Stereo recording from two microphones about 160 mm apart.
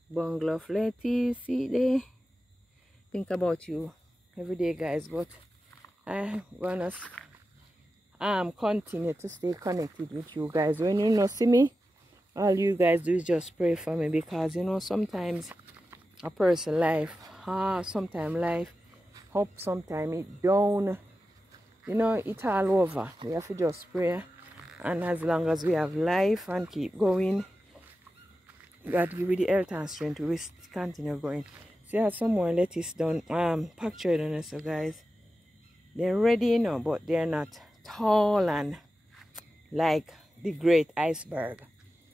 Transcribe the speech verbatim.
Bungle of lettuce, see there. Think about you every day, guys, but I wanna um continue to stay connected with you guys. When you know see me, all you guys do is just pray for me, because you know sometimes a person life ah sometimes life up, sometimes it down, you know, it all over. We have to just pray, and as long as we have life and keep going, God give you the health and strength to continue going. See how some more lettuce done um pactured on us, so guys, they're ready, you know, but they're not tall and like the great iceberg.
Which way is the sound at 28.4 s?
10° right (ahead or behind).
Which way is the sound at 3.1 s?
5° left (ahead or behind).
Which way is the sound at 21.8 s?
10° right (ahead or behind).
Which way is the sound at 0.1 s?
5° right (ahead or behind).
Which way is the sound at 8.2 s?
5° right (ahead or behind).